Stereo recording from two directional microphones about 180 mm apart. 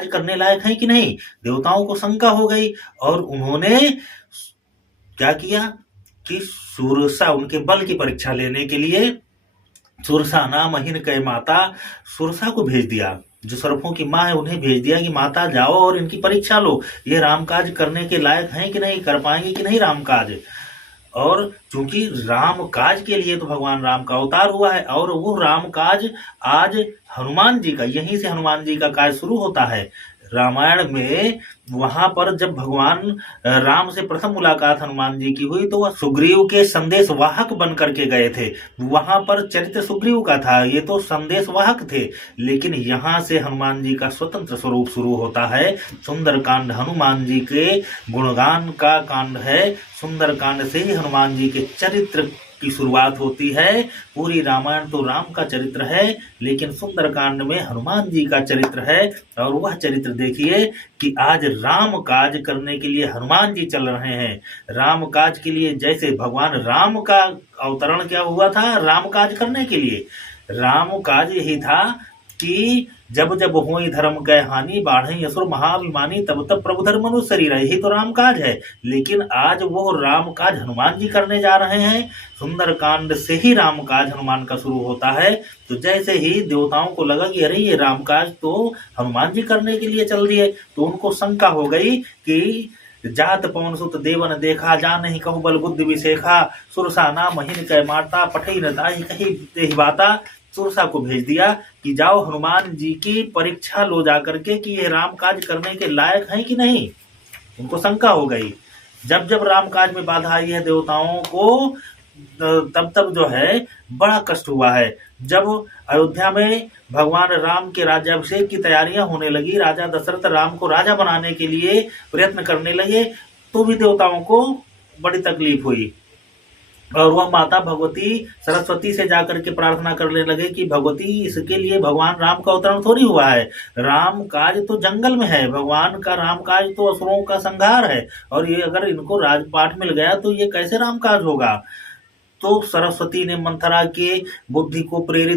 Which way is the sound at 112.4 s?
15° left (ahead or behind).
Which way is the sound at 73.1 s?
15° left (ahead or behind).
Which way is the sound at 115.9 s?
15° left (ahead or behind).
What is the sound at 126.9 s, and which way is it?
Speech, 15° left (ahead or behind).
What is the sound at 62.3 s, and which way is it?
A man's voice, 15° left (ahead or behind).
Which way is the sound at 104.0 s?
10° left (ahead or behind).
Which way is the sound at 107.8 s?
10° left (ahead or behind).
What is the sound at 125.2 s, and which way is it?
Speech, 15° left (ahead or behind).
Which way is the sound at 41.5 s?
15° left (ahead or behind).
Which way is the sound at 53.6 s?
15° left (ahead or behind).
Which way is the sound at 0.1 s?
15° left (ahead or behind).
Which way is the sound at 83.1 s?
15° left (ahead or behind).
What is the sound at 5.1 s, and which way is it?
A man's voice, 15° left (ahead or behind).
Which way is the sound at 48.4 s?
15° left (ahead or behind).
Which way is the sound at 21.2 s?
15° left (ahead or behind).